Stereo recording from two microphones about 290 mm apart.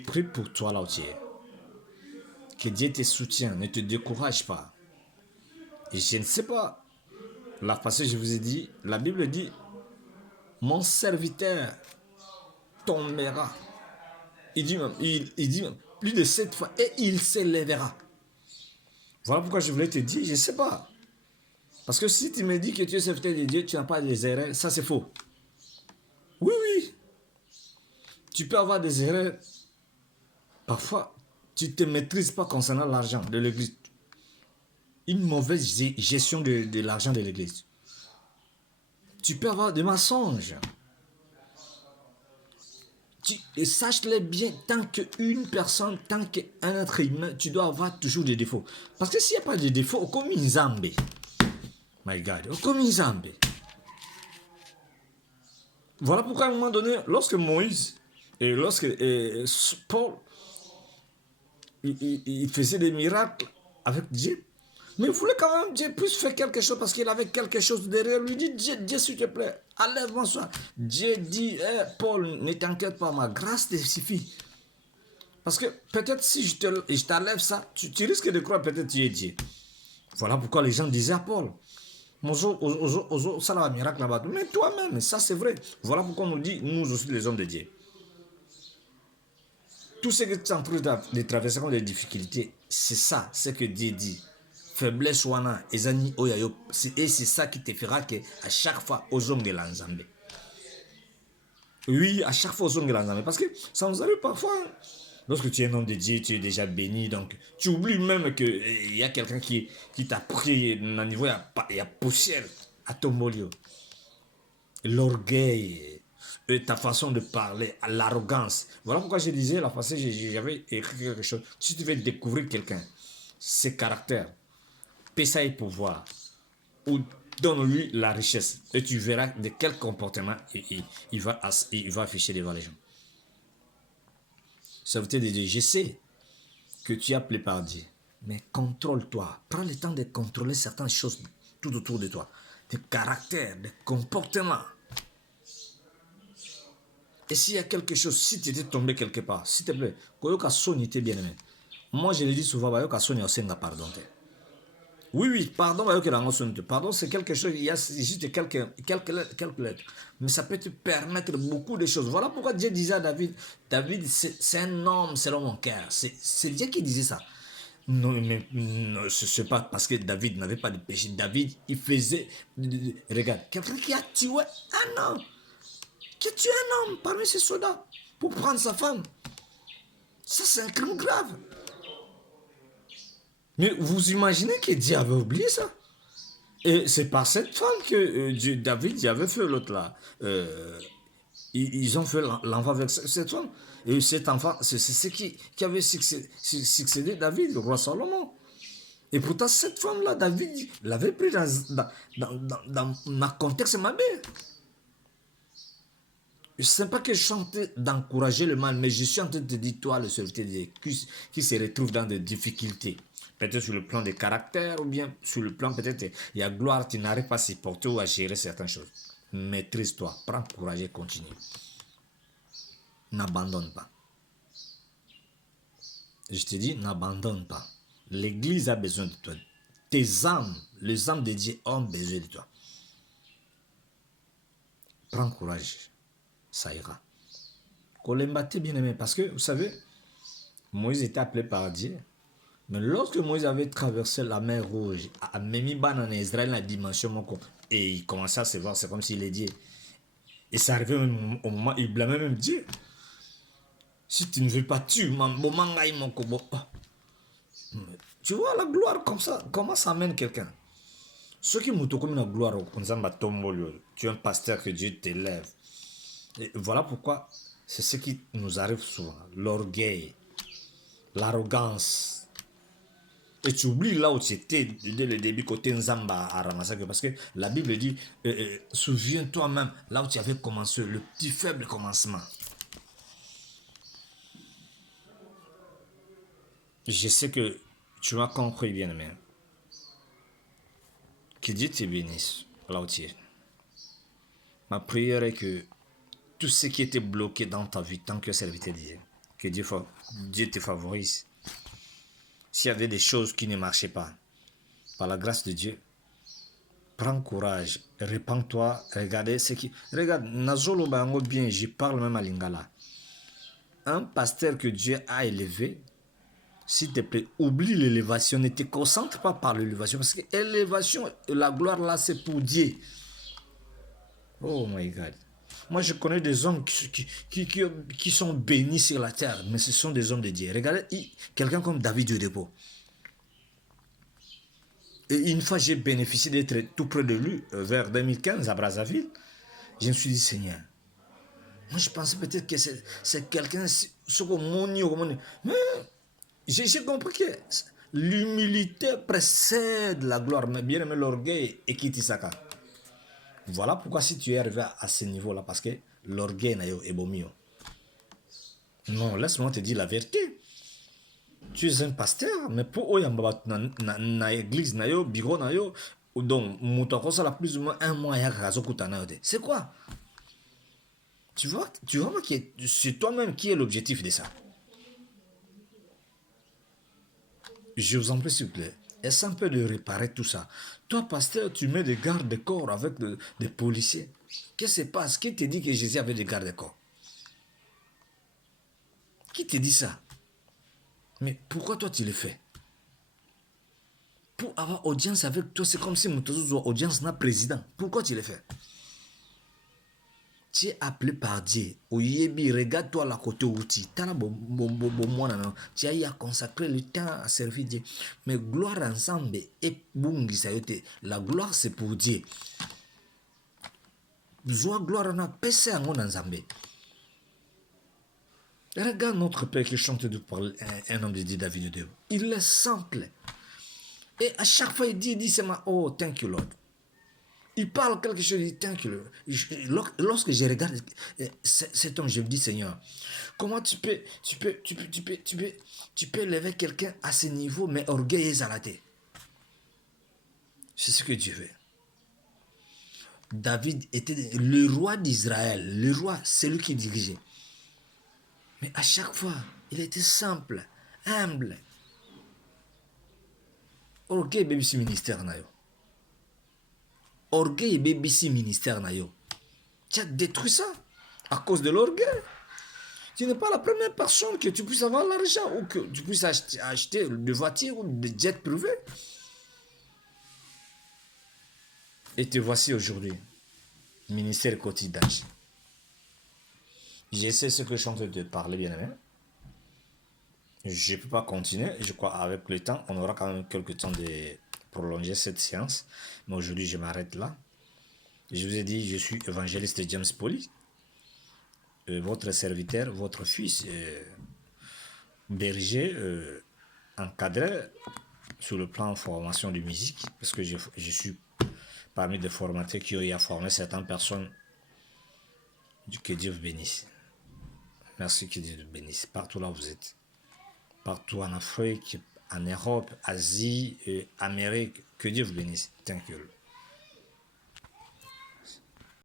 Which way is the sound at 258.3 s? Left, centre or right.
Centre.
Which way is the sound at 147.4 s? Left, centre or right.
Centre.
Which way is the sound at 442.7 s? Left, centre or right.
Centre.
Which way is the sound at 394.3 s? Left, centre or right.
Centre.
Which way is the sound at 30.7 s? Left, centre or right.
Centre.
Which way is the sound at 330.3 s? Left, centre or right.
Centre.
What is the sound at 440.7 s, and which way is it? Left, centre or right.
Speech, centre.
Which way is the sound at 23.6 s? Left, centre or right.
Centre.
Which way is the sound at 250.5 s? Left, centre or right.
Centre.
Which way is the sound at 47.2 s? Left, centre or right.
Centre.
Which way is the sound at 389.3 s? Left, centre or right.
Centre.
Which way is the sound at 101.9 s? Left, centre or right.
Centre.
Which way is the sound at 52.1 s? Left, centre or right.
Centre.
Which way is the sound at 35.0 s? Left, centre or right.
Centre.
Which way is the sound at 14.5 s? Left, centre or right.
Centre.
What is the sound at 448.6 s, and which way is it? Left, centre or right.
Speech, centre.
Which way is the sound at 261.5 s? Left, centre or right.
Centre.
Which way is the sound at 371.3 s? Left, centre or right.
Centre.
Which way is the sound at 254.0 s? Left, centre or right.
Centre.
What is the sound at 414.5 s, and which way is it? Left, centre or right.
Speech, centre.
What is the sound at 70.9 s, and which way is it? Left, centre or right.
Speech, centre.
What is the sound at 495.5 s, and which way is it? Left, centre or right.
Speech, centre.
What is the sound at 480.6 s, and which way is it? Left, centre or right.
Speech, centre.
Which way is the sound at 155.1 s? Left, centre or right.
Centre.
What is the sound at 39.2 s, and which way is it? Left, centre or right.
Speech, centre.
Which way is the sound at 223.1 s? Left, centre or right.
Centre.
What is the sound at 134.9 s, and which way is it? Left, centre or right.
Speech, centre.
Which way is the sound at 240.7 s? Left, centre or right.
Centre.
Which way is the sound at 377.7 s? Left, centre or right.
Centre.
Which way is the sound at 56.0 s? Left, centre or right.
Centre.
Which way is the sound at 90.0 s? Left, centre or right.
Centre.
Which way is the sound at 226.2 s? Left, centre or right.
Centre.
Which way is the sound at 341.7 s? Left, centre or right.
Centre.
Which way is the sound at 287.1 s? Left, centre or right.
Centre.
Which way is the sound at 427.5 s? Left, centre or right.
Centre.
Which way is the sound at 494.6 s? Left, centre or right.
Centre.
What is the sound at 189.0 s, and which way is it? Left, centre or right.
Speech, centre.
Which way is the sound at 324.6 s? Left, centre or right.
Centre.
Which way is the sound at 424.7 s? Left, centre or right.
Centre.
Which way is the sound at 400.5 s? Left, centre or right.
Centre.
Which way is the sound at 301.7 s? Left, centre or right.
Centre.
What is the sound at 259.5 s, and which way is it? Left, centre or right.
Speech, centre.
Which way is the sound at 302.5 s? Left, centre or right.
Centre.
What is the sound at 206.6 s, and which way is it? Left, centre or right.
Speech, centre.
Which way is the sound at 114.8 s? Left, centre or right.
Centre.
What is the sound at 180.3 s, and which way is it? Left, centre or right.
Speech, centre.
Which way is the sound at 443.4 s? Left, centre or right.
Centre.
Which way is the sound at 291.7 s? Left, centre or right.
Centre.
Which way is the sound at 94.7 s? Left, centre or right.
Centre.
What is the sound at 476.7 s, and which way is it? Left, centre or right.
Speech, centre.